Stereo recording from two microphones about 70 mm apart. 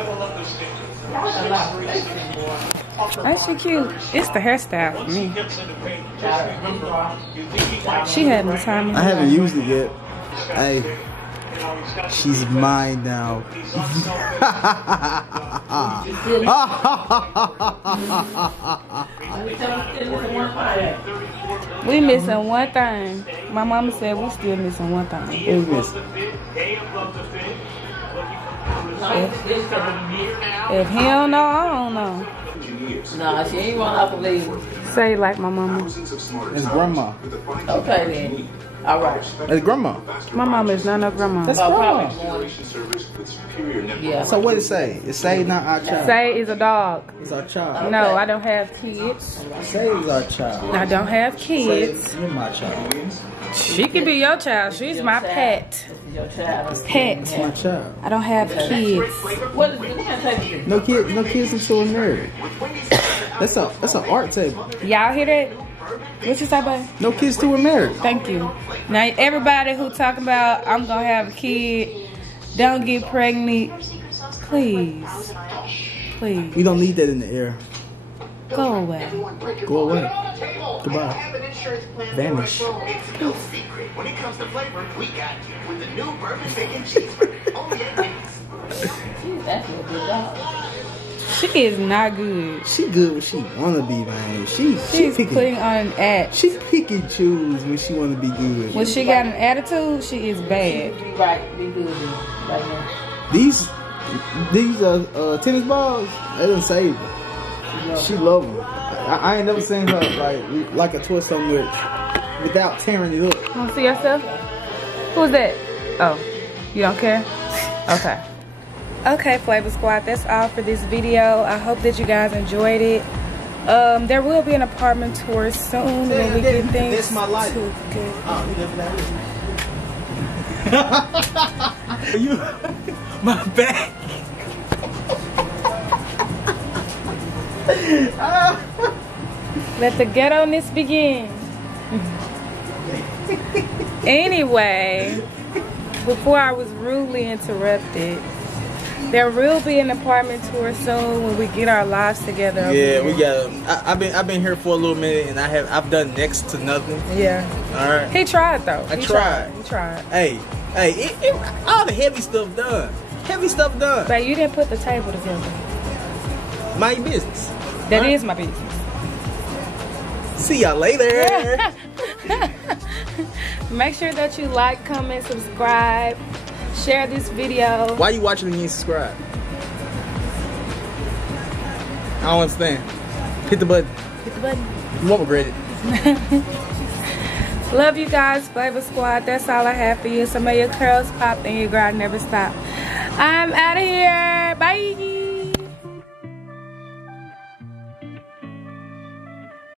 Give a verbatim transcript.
Actually cute. It's the hairstyle for me. She had no time. I haven't used it yet. Hey, she's mine now. We missing one thing. My mama said we still missing one thing. What is this? If, if he don't know, I don't know. Nah, she ain't want to believe it. Say like my mama. It's grandma. Okay then. All right. It's grandma. My mama is not no grandma. That's grandma. Yeah. So what it say? It say not our child. Say is a dog. It's our child. Okay. No, I don't have kids. Say is our child. I don't have kids. You're my child. She could be your child. She's your my child. Pet. Your child. Pet. It's my child. I don't have kids. What is it? No kids. No kids. I'm so married. That's a that's an art table. Y'all hear that? What you say, babe? No kids till we're married. Thank you. Now everybody who talking about I'm gonna have a kid, don't get pregnant. Please, please. We don't need that in the air. Go away. Go away. Goodbye. Vanish. When it comes to flavor, we got you with the new bourbon bacon cheeseburger. Only at Wendy's. She's actually a good dog. She is not good. She good when she wanna be, man. She she's she putting on an act. She pick and choose when she wanna be good. When she got an attitude, she is bad. Right, be good right now. These these uh, uh tennis balls, they done save her. She love them. I, I ain't never seen her like like a twist so much without tearing it up. You wanna see yourself? Who's that? Oh, you don't care? Okay. Okay, Flavor Squad, that's all for this video. I hope that you guys enjoyed it. Um, there will be an apartment tour soon when we get things. That's my life. Oh, you my back. Let the ghetto-ness begin. Anyway, before I was rudely interrupted, there will be an apartment tour soon when we get our lives together. Yeah, we got. I, I've been I've been here for a little minute, and I have I've done next to nothing. Yeah. All right. He tried though. I he tried. tried. He tried. Hey, hey, it, it, all the heavy stuff done. Heavy stuff done. But you didn't put the table together. My business. That right? is my business. See y'all later. Make sure that you like, comment, subscribe. Share this video. Why are you watching and you ain't subscribe? I don't understand. Hit the button. Hit the button. You won't regret it. Love you guys, Flavor Squad. That's all I have for you. So may your curls pop and your grind never stop. I'm out of here. Bye.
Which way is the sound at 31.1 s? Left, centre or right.
Centre.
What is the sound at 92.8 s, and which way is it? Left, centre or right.
Speech, left.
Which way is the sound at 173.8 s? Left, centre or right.
Right.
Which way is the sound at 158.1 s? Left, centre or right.
Centre.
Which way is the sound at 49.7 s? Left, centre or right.
Left.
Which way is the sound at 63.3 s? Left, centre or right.
Left.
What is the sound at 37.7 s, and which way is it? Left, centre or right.
A woman's voice, right.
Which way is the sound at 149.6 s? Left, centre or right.
Centre.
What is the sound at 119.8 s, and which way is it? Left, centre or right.
A woman's voice, centre.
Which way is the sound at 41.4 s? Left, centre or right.
Right.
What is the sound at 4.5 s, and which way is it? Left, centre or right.
A woman's voice, centre.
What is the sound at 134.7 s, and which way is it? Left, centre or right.
Chicken, left.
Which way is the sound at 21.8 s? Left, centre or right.
Centre.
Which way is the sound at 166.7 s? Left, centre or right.
Centre.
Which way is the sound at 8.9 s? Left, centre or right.
Left.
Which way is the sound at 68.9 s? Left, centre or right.
Centre.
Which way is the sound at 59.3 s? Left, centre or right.
Left.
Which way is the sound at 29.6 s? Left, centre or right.
Left.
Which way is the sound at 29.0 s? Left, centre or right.
Right.